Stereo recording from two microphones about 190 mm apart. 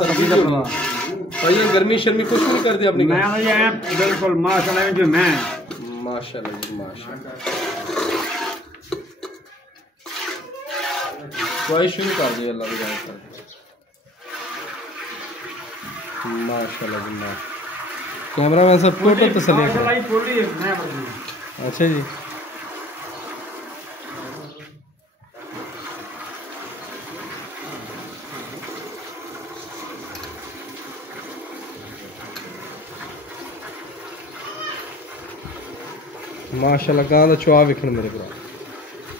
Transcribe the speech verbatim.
भाई गर्मी शर्मी कुछ नहीं करते अपनी मैं बिल्कुल माशाल्लाह जो मैं माशाल्लाह जी माशाल्लाह कोई शुरू कर दिया अल्लाह की जान माशाल्लाह जी माशाल्लाह कैमरा में सब फोटो तसल्ली अच्छा जी माशाल्लाह गां दा चुआ वेखण मेरे भरा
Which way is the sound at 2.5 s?
25° left (ahead or behind).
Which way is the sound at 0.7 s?
5° left (ahead or behind).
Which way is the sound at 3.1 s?
5° left (ahead or behind).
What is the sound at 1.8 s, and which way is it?
Speech, 25° left (ahead or behind).